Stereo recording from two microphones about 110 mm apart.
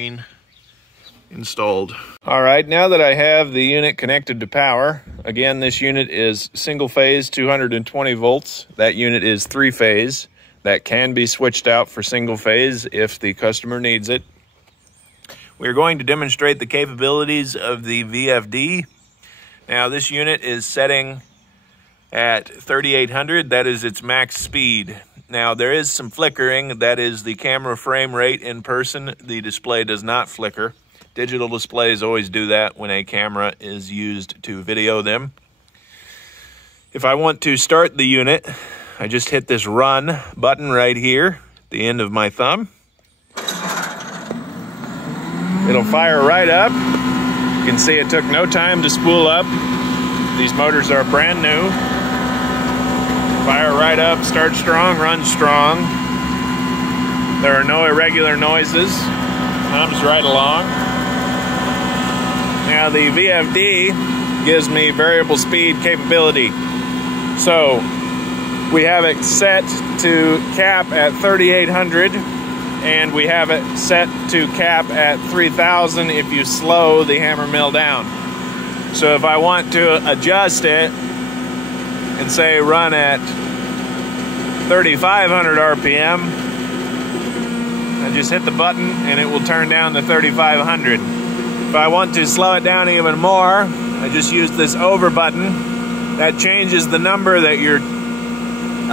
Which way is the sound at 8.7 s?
35° left (ahead or behind).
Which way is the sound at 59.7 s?
50° left (ahead or behind).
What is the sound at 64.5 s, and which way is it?
Speech, 30° left (ahead or behind).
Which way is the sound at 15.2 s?
15° left (ahead or behind).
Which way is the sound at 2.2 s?
30° left (ahead or behind).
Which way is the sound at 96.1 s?
25° left (ahead or behind).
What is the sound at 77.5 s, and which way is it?
Speech, 40° left (ahead or behind).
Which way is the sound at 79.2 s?
35° left (ahead or behind).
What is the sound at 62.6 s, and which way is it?
Speech, 25° left (ahead or behind).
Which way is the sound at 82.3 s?
35° left (ahead or behind).